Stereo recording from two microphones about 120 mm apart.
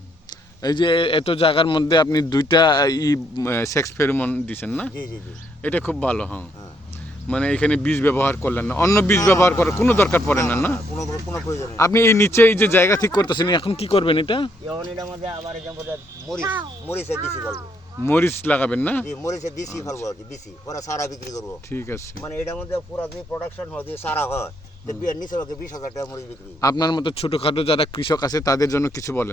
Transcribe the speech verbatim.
এই যে এত জায়গার মধ্যে আপনি দুইটা ই সেক্স ফেরোমন দিচ্ছেন না? জি জি জি, এটা খুব ভালো। হ্যাঁ, মানে এখানে বীজ ব্যবহার করলেন না, অন্য বীজ ব্যবহার করার কোনো দরকার পড়ে না? না, কোনো কোনো প্রয়োজন নেই। আপনি এই নিচে এই যে জায়গা ঠিক করতেছেন, এখন কি করবেন এটা? এখন এটার মধ্যে আবার এক্সাম্পল মরিচ মরিচের দিছি ফেলবো। মরিচ লাগাবেন না? জি, মরিচের দিছি ফেলবো আর কি, দিছি পরে সারা বিক্রি করব। ঠিক আছে, মানে এটার মধ্যে পুরো যদি প্রোডাকশন হয়, যদি সারা হয় তো বিশ হাজার টাকা মরিচ বিক্রি। আপনার মতো ছোটখাটো যারা কৃষক আছে তাদের জন্য কিছু বলেন।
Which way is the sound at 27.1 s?
55° left (ahead or behind).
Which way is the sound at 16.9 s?
20° left (ahead or behind).